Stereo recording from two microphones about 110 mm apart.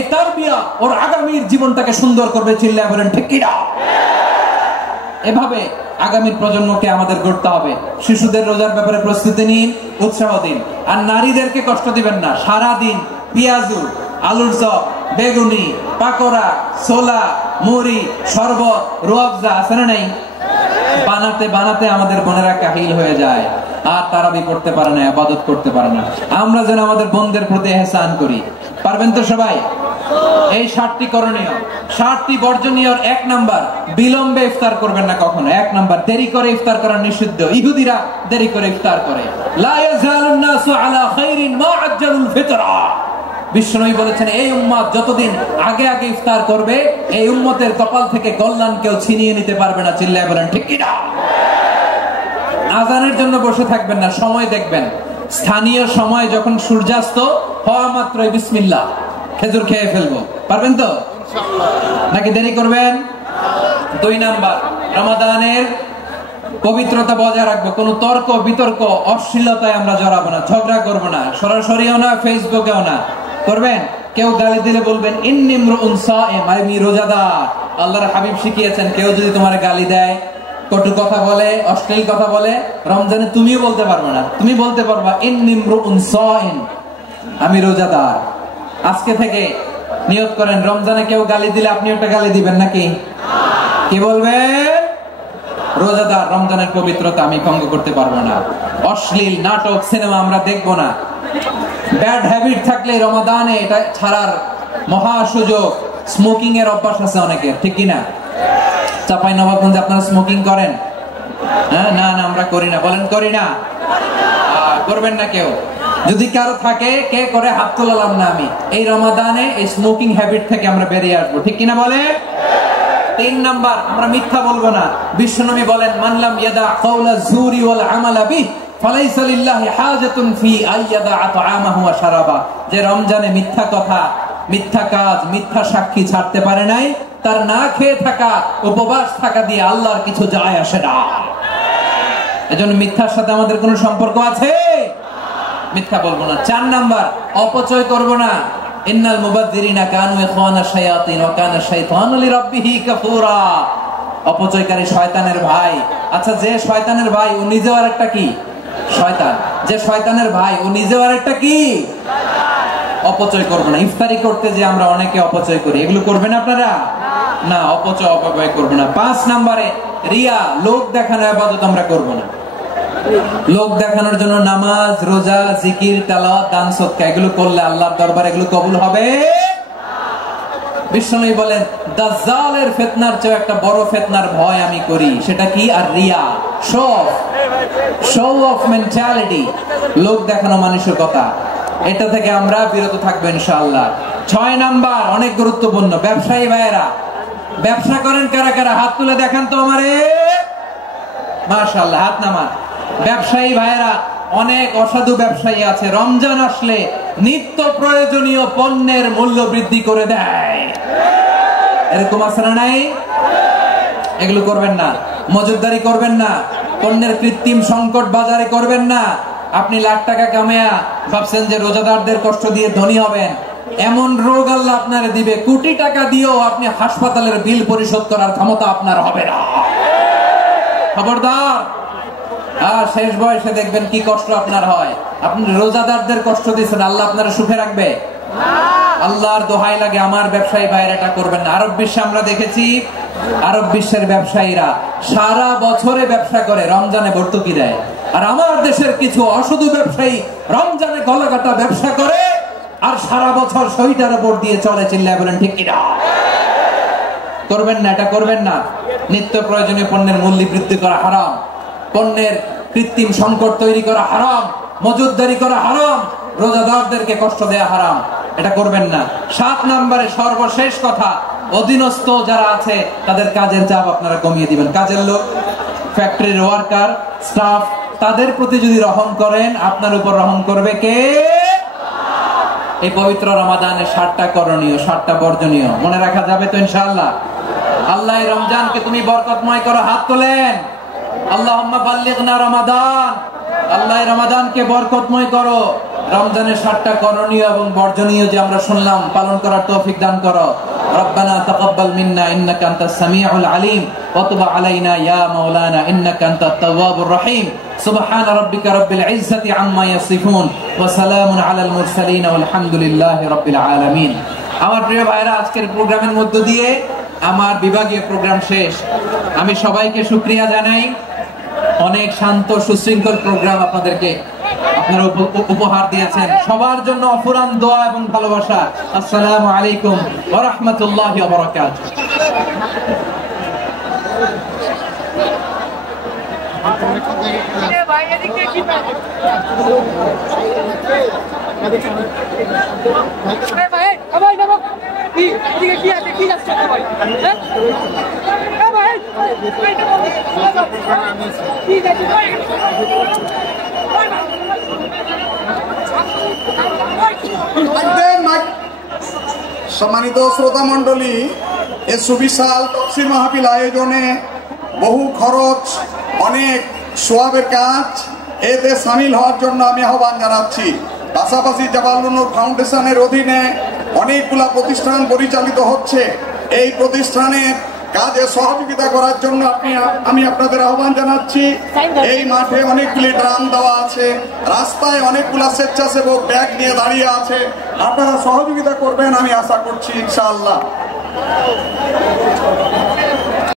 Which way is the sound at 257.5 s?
25° right (ahead or behind).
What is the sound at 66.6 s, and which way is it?
Speech, 25° right (ahead or behind).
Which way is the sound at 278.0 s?
25° right (ahead or behind).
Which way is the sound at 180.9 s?
30° right (ahead or behind).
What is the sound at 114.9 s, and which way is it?
A man's voice, 30° right (ahead or behind).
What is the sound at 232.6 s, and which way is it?
A man's voice, 25° right (ahead or behind).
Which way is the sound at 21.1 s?
25° right (ahead or behind).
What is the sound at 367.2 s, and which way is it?
A man's voice, 30° right (ahead or behind).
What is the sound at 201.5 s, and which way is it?
A man's voice, 30° right (ahead or behind).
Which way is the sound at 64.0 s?
30° right (ahead or behind).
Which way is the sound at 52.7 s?
25° right (ahead or behind).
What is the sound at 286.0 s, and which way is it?
Speech, 25° right (ahead or behind).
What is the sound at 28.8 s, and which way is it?
A man's voice, 30° right (ahead or behind).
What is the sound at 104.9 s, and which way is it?
A man's voice, 25° right (ahead or behind).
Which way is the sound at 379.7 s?
35° right (ahead or behind).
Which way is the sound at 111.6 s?
25° right (ahead or behind).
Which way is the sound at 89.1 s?
25° right (ahead or behind).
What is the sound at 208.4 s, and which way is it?
A man's voice, 25° right (ahead or behind).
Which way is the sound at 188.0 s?
25° right (ahead or behind).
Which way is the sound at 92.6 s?
25° right (ahead or behind).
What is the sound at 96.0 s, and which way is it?
A man's voice, 25° right (ahead or behind).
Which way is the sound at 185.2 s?
25° right (ahead or behind).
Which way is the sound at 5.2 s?
25° right (ahead or behind).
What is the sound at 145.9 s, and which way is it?
Speech, 25° right (ahead or behind).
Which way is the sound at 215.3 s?
25° right (ahead or behind).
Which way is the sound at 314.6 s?
25° right (ahead or behind).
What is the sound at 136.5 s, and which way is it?
A man's voice, 30° right (ahead or behind).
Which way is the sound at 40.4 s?
25° right (ahead or behind).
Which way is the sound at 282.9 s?
25° right (ahead or behind).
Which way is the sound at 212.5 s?
30° right (ahead or behind).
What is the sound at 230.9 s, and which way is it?
A man's voice, 30° right (ahead or behind).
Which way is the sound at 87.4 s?
25° right (ahead or behind).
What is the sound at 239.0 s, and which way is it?
A man's voice, 30° right (ahead or behind).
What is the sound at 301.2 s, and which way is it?
Speech, 25° right (ahead or behind).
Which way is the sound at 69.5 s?
25° right (ahead or behind).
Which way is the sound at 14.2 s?
30° right (ahead or behind).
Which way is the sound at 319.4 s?
25° right (ahead or behind).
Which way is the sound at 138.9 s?
25° right (ahead or behind).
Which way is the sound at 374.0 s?
30° right (ahead or behind).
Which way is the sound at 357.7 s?
30° right (ahead or behind).